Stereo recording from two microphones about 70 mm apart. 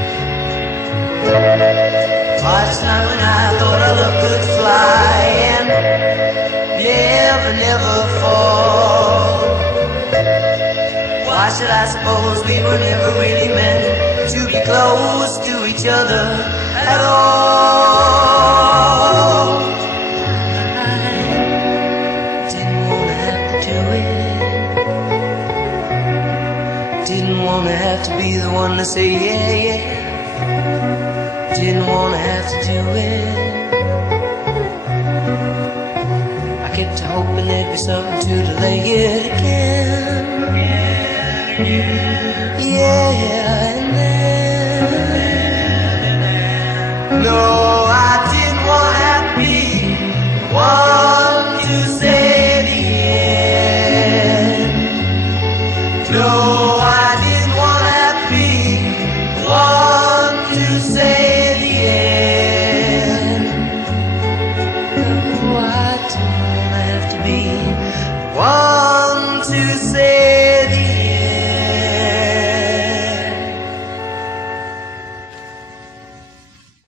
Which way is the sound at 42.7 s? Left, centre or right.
Right.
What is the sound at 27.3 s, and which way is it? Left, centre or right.
Music, right.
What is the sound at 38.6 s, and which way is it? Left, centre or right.
Music, right.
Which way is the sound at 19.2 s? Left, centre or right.
Right.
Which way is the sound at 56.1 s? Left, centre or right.
Right.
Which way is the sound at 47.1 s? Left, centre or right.
Right.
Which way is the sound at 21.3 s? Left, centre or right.
Right.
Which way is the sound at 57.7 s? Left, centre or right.
Right.